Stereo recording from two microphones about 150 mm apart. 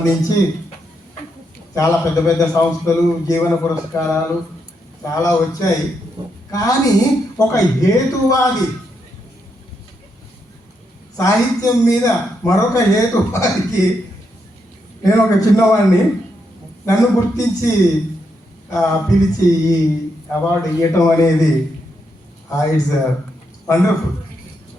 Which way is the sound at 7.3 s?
25° left (ahead or behind).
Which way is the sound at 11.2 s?
20° left (ahead or behind).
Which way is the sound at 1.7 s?
20° left (ahead or behind).